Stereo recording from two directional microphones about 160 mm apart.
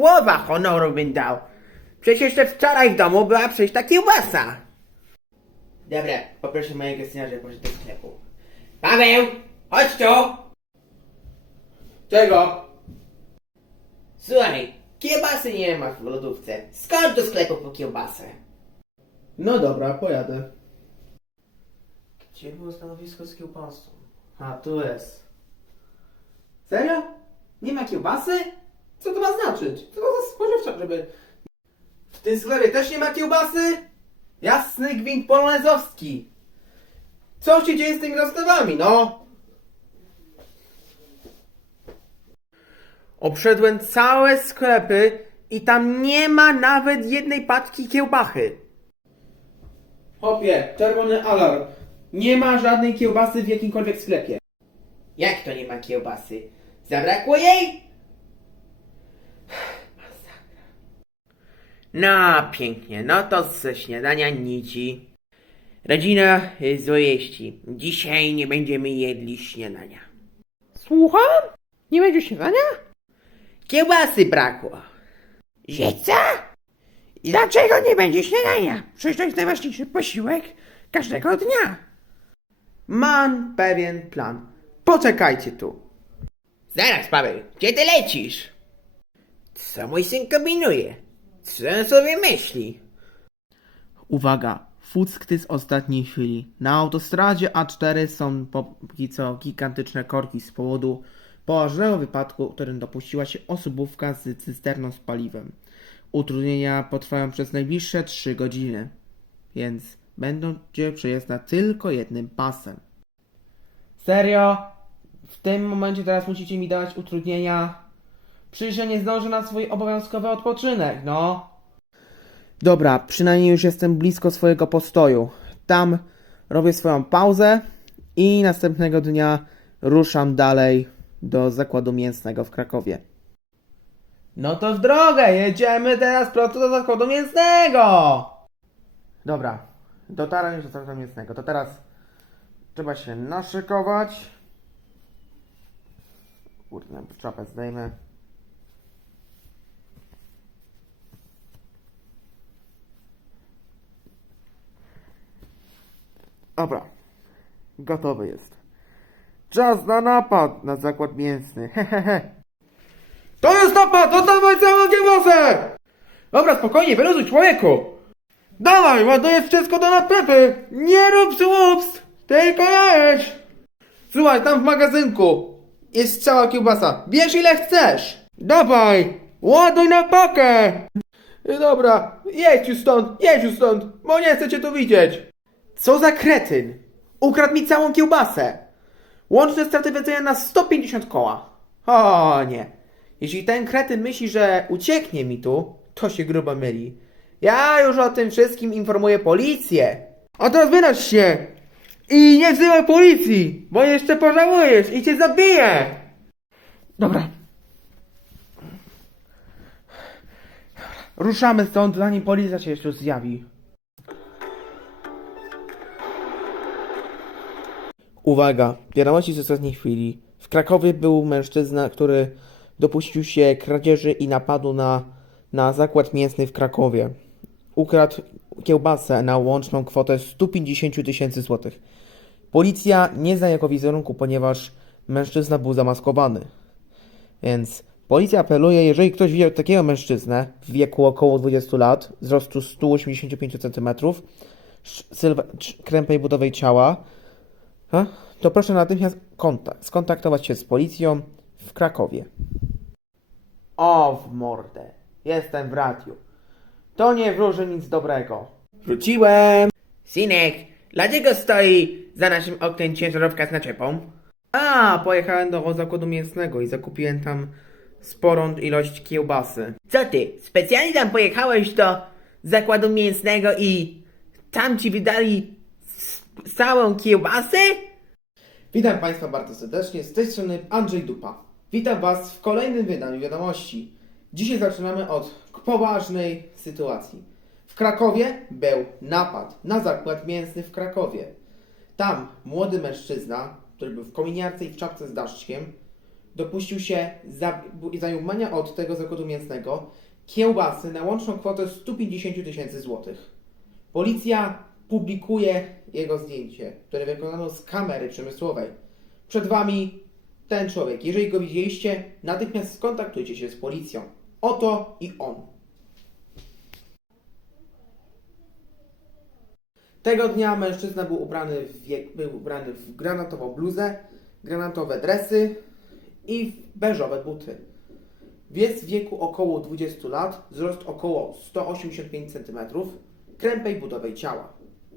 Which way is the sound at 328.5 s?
25° right (ahead or behind).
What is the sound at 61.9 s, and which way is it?
Speech, 10° right (ahead or behind).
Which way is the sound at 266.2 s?
5° left (ahead or behind).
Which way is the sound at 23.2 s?
10° left (ahead or behind).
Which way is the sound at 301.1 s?
35° right (ahead or behind).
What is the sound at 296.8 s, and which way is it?
Speech, 35° right (ahead or behind).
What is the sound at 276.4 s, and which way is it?
A man's voice, 15° right (ahead or behind).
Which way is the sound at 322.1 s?
20° right (ahead or behind).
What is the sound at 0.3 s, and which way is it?
Speech, 5° right (ahead or behind).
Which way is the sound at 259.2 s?
25° right (ahead or behind).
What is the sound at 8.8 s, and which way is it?
Speech, 10° right (ahead or behind).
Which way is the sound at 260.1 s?
15° right (ahead or behind).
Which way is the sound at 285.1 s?
35° right (ahead or behind).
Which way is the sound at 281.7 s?
35° right (ahead or behind).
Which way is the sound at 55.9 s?
10° right (ahead or behind).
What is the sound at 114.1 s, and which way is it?
A man's voice, 30° right (ahead or behind).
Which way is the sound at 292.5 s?
35° right (ahead or behind).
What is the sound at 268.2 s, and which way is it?
A man's voice, 10° right (ahead or behind).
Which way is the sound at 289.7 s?
35° right (ahead or behind).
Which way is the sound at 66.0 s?
5° right (ahead or behind).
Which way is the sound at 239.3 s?
50° left (ahead or behind).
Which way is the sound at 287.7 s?
35° right (ahead or behind).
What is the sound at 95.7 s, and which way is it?
Speech, 30° left (ahead or behind).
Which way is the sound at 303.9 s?
35° right (ahead or behind).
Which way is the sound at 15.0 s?
5° right (ahead or behind).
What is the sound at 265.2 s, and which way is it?
A man's voice, 5° right (ahead or behind).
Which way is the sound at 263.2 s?
10° right (ahead or behind).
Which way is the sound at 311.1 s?
35° right (ahead or behind).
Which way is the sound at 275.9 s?
15° right (ahead or behind).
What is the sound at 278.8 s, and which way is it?
Speech, 30° right (ahead or behind).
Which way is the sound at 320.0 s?
25° right (ahead or behind).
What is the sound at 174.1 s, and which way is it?
Speech, 10° right (ahead or behind).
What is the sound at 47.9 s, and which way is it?
Speech, 20° right (ahead or behind).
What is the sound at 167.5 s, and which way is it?
Speech, 10° right (ahead or behind).